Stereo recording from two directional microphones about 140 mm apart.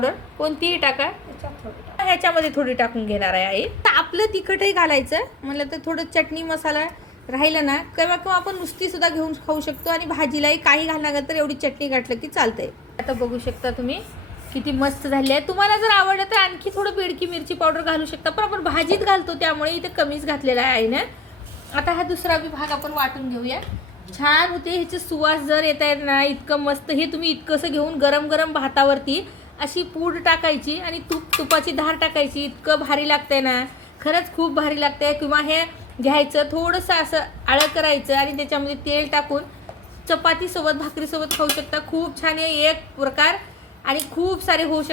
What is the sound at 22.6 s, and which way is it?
A woman's voice, 20° left (ahead or behind).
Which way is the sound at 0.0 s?
15° left (ahead or behind).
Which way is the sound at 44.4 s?
20° left (ahead or behind).